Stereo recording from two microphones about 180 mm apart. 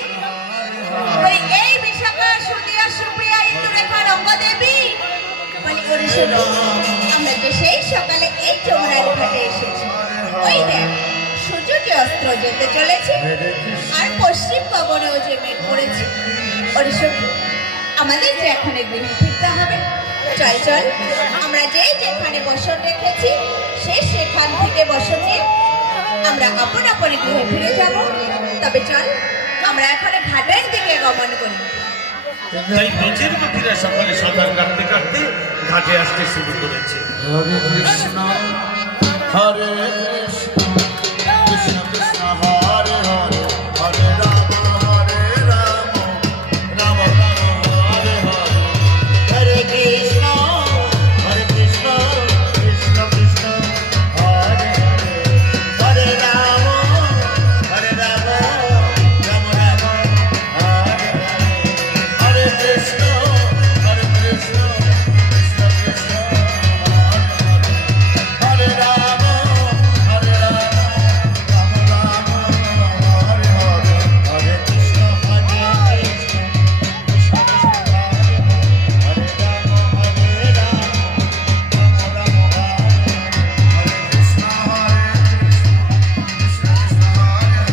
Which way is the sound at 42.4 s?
35° right (ahead or behind).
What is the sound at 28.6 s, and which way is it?
A woman's voice, 50° right (ahead or behind).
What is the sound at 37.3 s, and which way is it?
Speech, 25° right (ahead or behind).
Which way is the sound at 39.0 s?
30° right (ahead or behind).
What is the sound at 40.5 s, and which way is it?
Music, 30° right (ahead or behind).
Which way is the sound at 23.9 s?
35° right (ahead or behind).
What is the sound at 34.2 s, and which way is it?
A man's voice, 30° right (ahead or behind).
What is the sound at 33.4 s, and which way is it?
A woman's voice, 50° right (ahead or behind).